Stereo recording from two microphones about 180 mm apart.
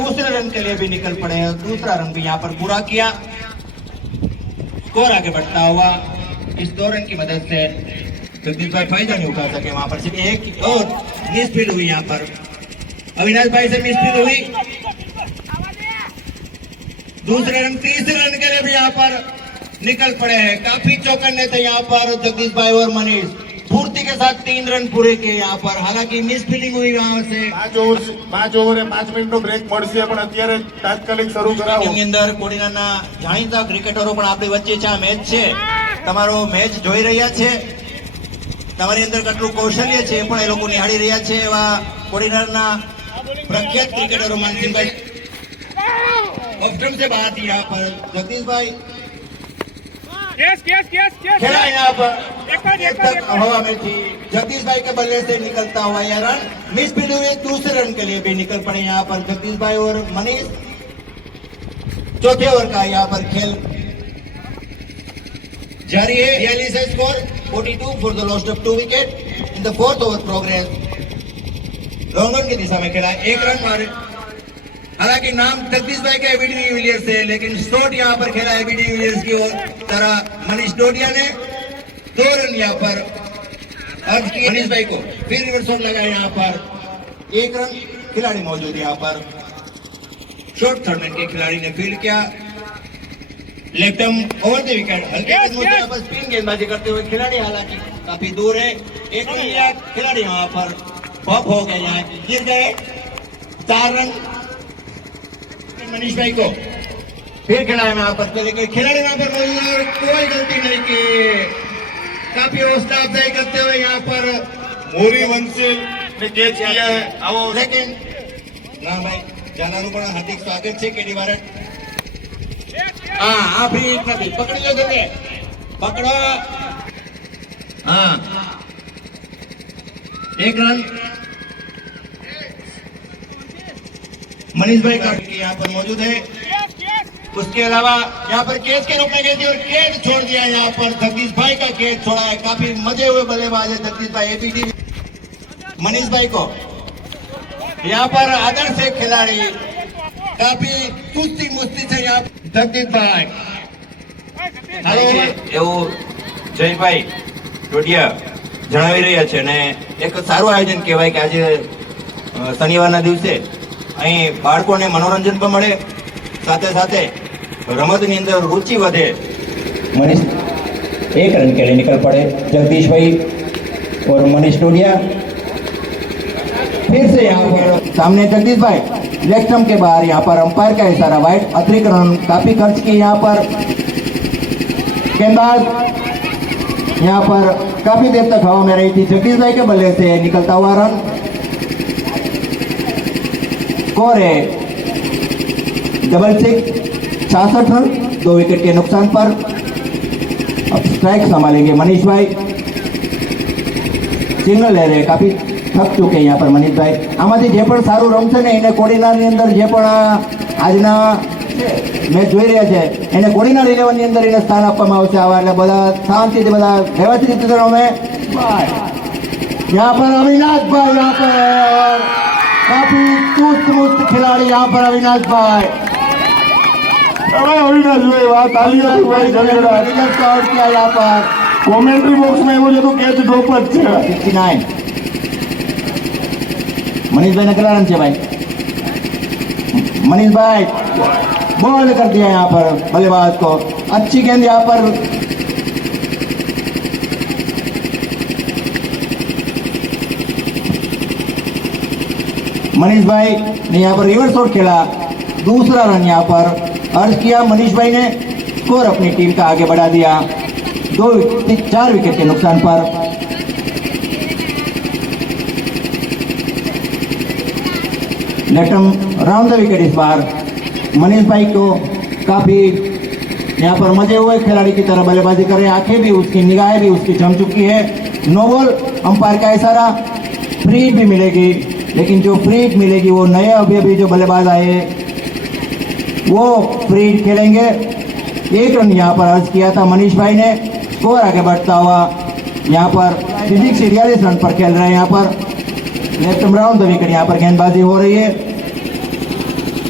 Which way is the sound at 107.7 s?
10° left (ahead or behind).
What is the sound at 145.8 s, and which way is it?
Speech, 35° left (ahead or behind).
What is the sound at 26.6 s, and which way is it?
A man's voice, 50° left (ahead or behind).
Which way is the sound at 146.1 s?
20° left (ahead or behind).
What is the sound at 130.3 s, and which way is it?
Speech, 60° left (ahead or behind).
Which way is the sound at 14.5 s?
45° right (ahead or behind).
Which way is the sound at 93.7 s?
45° right (ahead or behind).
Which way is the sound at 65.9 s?
55° right (ahead or behind).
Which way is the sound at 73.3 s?
60° right (ahead or behind).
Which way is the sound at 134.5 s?
50° left (ahead or behind).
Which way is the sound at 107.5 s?
10° right (ahead or behind).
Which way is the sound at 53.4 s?
25° left (ahead or behind).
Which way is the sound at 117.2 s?
10° right (ahead or behind).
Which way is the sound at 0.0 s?
15° left (ahead or behind).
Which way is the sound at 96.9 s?
20° left (ahead or behind).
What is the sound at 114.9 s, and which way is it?
A man's voice, 45° left (ahead or behind).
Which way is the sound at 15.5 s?
65° right (ahead or behind).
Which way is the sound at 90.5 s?
55° right (ahead or behind).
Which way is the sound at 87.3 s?
20° right (ahead or behind).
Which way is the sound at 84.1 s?
55° right (ahead or behind).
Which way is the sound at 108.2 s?
30° left (ahead or behind).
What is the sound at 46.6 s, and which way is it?
A man's voice, 65° right (ahead or behind).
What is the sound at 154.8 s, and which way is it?
A man's voice, 55° left (ahead or behind).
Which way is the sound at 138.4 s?
25° right (ahead or behind).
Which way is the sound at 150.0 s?
45° right (ahead or behind).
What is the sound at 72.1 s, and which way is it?
A man's voice, 30° right (ahead or behind).